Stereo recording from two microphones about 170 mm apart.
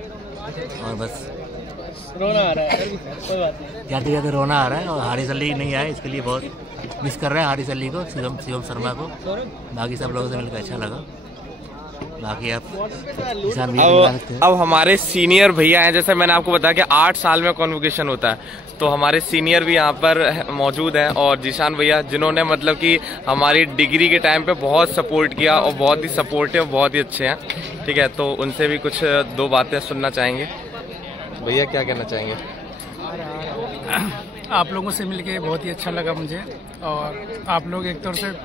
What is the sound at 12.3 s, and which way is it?
Speech, 5° right (ahead or behind).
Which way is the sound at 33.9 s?
5° right (ahead or behind).